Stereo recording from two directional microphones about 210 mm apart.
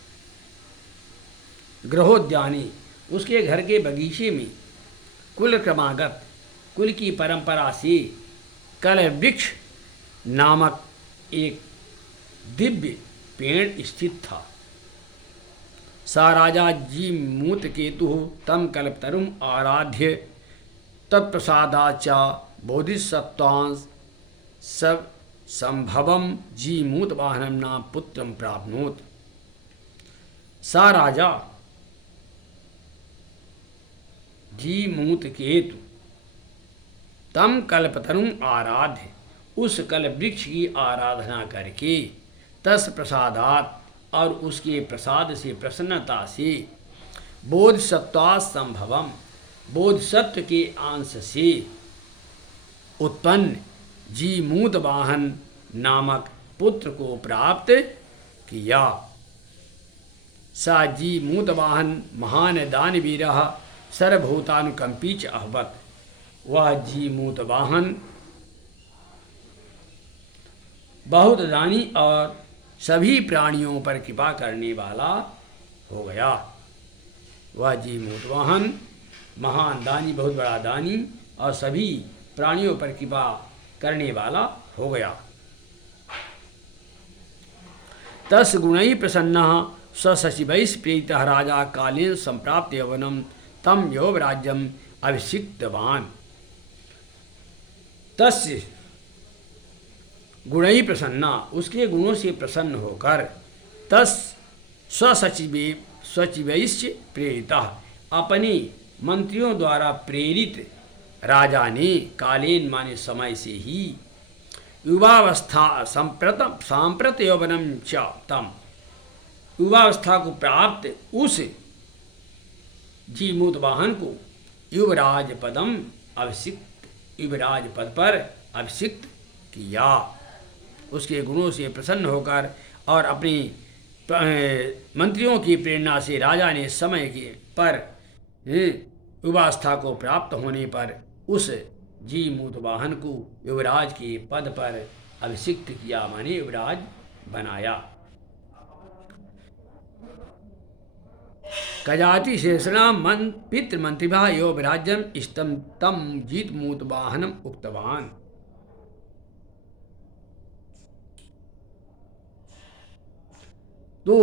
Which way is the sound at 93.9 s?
60° right (ahead or behind).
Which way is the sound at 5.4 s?
60° right (ahead or behind).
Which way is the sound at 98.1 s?
55° right (ahead or behind).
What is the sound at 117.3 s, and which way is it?
A man's voice, 60° right (ahead or behind).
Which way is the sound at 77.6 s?
60° right (ahead or behind).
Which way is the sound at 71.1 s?
55° right (ahead or behind).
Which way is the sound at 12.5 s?
55° right (ahead or behind).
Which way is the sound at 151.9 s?
60° right (ahead or behind).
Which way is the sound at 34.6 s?
60° right (ahead or behind).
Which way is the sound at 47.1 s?
60° right (ahead or behind).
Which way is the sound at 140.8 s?
60° right (ahead or behind).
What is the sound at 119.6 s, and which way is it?
A man's voice, 60° right (ahead or behind).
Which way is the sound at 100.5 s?
60° right (ahead or behind).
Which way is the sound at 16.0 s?
60° right (ahead or behind).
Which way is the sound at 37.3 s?
60° right (ahead or behind).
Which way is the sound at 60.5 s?
60° right (ahead or behind).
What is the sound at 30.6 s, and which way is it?
Speech, 60° right (ahead or behind).